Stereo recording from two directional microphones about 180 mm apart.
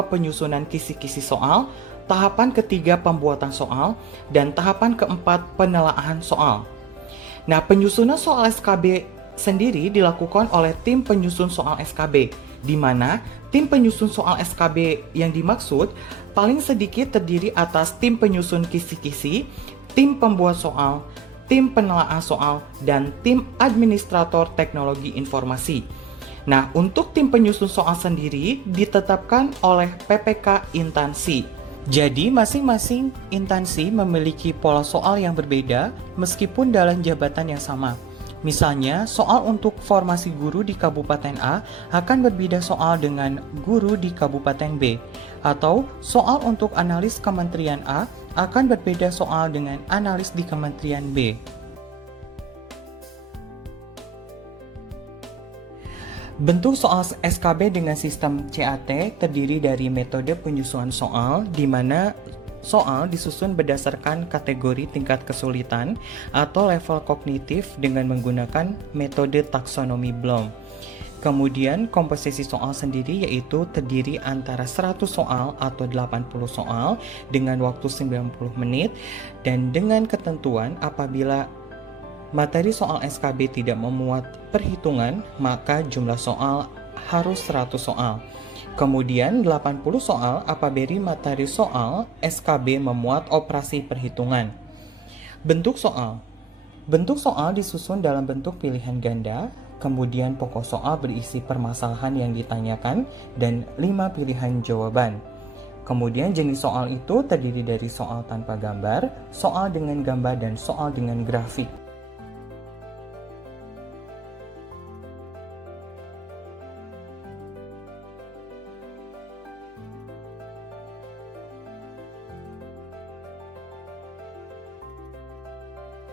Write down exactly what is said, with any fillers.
penyusunan kisi-kisi soal, tahapan ketiga pembuatan soal, dan tahapan keempat penelaahan soal. Nah, penyusunan soal S K B sendiri dilakukan oleh tim penyusun soal S K B, di mana tim penyusun soal S K B yang dimaksud paling sedikit terdiri atas tim penyusun kisi-kisi, tim pembuat soal, tim penelaah soal, dan tim administrator teknologi informasi. Nah, untuk tim penyusun soal sendiri ditetapkan oleh P P K instansi. Jadi, masing-masing instansi memiliki pola soal yang berbeda meskipun dalam jabatan yang sama. Misalnya, soal untuk formasi guru di Kabupaten A akan berbeda soal dengan guru di Kabupaten B. Atau, soal untuk analis Kementerian A akan berbeda soal dengan analis di Kementerian B. Bentuk soal S K B dengan sistem C A T terdiri dari metode penyusunan soal, di mana soal disusun berdasarkan kategori tingkat kesulitan atau level kognitif dengan menggunakan metode taksonomi Bloom. Kemudian komposisi soal sendiri yaitu terdiri antara seratus soal atau delapan puluh soal dengan waktu sembilan puluh menit, dan dengan ketentuan apabila materi soal S K B tidak memuat perhitungan, maka jumlah soal harus seratus soal. Kemudian delapan puluh soal apabila materi soal S K B memuat operasi perhitungan. Bentuk soal. Bentuk soal disusun dalam bentuk pilihan ganda, kemudian pokok soal berisi permasalahan yang ditanyakan dan lima pilihan jawaban. Kemudian jenis soal itu terdiri dari soal tanpa gambar, soal dengan gambar, dan soal dengan grafik.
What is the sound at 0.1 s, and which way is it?
Speech, 40° right (ahead or behind).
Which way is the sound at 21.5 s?
50° right (ahead or behind).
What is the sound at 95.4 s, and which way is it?
Speech, 40° right (ahead or behind).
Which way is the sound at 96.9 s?
20° right (ahead or behind).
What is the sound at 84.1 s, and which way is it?
Speech, 35° right (ahead or behind).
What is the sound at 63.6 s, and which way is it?
Speech, 50° right (ahead or behind).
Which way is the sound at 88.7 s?
30° right (ahead or behind).